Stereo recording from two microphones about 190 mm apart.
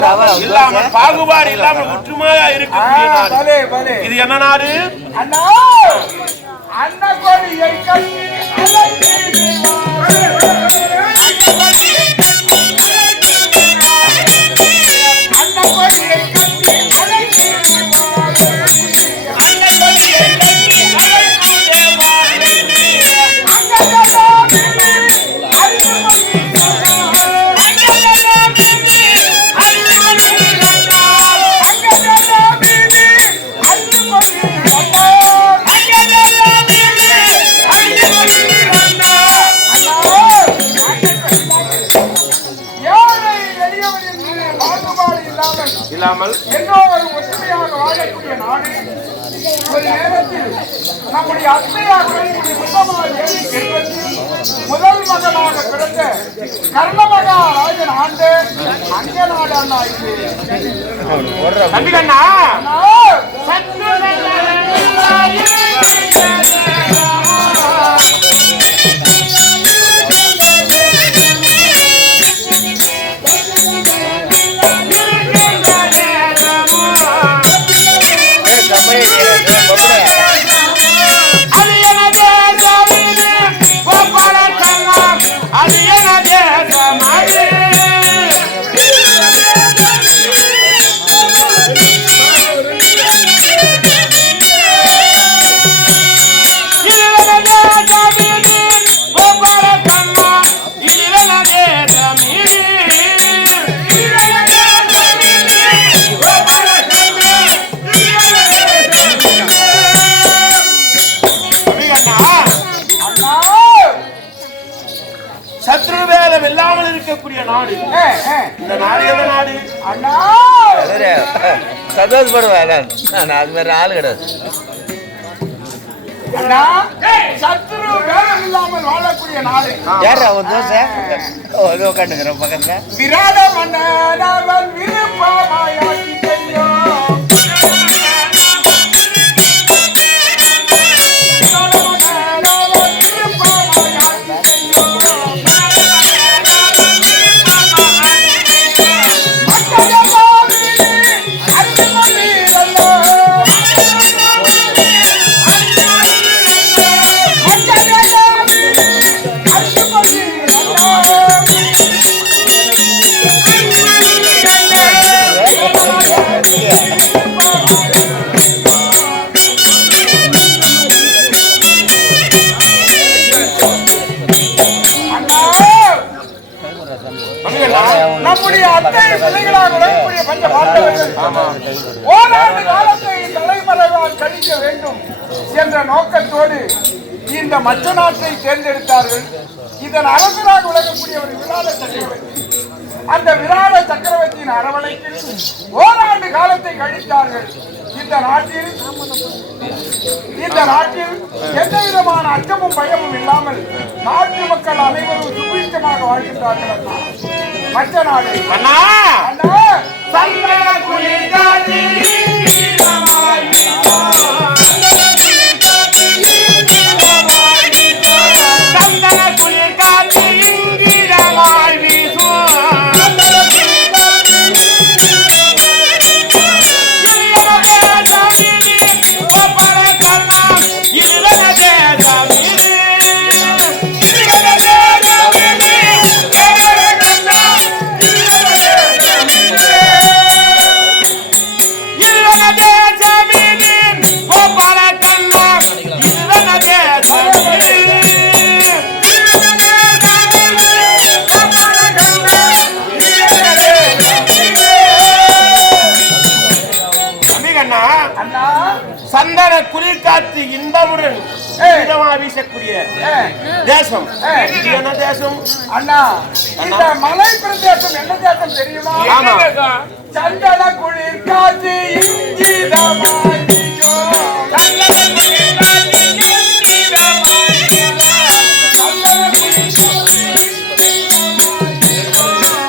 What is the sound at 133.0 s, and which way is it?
Speech, 15° left (ahead or behind).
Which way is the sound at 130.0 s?
50° right (ahead or behind).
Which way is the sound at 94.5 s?
5° right (ahead or behind).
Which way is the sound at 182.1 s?
5° left (ahead or behind).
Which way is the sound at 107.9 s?
5° right (ahead or behind).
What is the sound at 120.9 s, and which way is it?
Speech, 55° right (ahead or behind).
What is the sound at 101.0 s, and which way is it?
Music, 20° right (ahead or behind).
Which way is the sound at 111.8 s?
20° right (ahead or behind).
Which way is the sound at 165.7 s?
Centre (ahead or behind).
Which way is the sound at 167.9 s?
Centre (ahead or behind).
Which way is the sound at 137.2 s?
5° right (ahead or behind).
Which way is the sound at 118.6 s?
15° right (ahead or behind).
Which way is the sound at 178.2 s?
10° left (ahead or behind).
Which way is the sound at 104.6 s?
5° right (ahead or behind).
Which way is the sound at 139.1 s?
5° right (ahead or behind).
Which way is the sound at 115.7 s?
15° right (ahead or behind).